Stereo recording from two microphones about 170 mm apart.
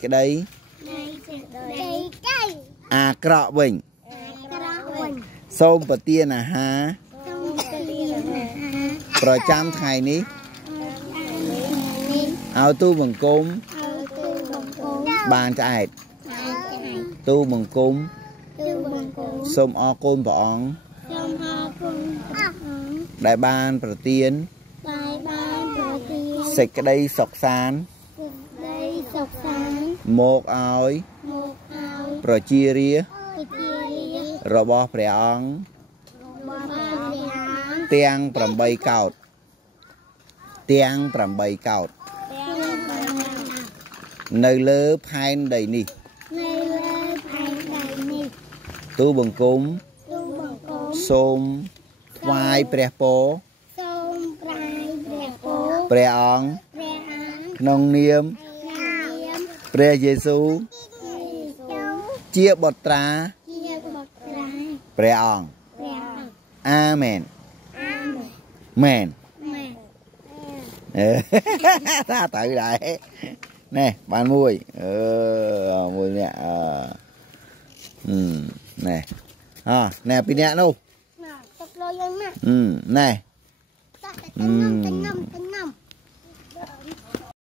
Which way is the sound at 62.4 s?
90° right.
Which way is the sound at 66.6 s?
70° right (ahead or behind).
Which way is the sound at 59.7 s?
65° right (ahead or behind).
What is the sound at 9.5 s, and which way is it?
Speech, 55° right (ahead or behind).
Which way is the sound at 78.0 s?
75° right (ahead or behind).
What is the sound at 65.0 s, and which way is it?
Speech, 55° right (ahead or behind).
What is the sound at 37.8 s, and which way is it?
Speech, 55° right (ahead or behind).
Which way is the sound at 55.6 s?
65° right (ahead or behind).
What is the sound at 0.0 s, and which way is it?
Speech, 50° right (ahead or behind).